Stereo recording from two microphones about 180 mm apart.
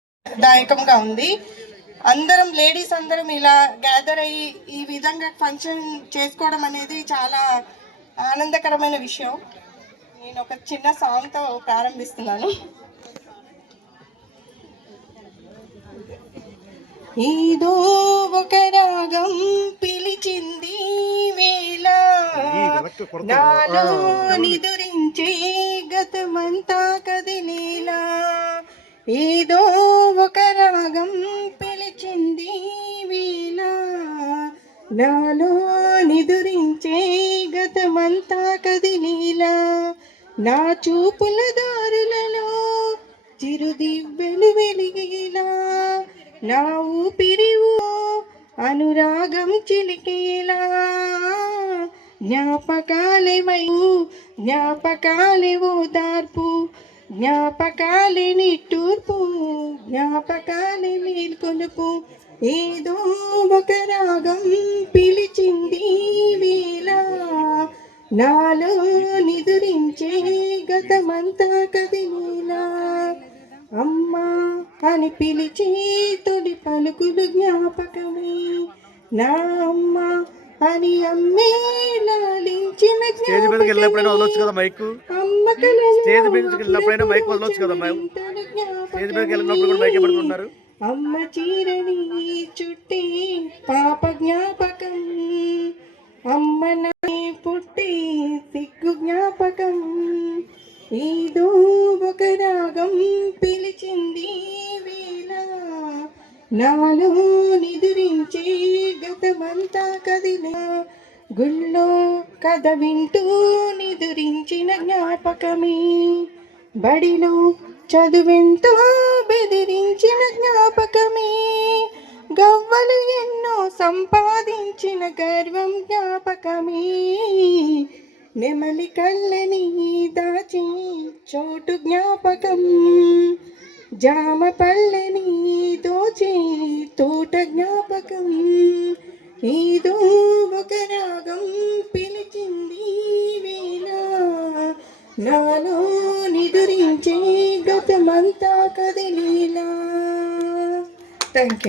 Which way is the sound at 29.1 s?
65° left (ahead or behind).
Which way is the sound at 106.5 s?
45° left (ahead or behind).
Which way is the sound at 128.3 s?
90° left.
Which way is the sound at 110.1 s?
70° left (ahead or behind).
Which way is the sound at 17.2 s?
35° left (ahead or behind).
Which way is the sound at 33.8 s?
90° left.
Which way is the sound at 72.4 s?
60° left (ahead or behind).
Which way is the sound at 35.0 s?
65° left (ahead or behind).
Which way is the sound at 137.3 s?
85° left.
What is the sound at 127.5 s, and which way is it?
Speech, 50° left (ahead or behind).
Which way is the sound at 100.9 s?
10° left (ahead or behind).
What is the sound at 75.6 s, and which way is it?
Female singing, 55° left (ahead or behind).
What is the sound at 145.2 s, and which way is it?
Child singing, 75° left (ahead or behind).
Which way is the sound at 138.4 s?
75° left (ahead or behind).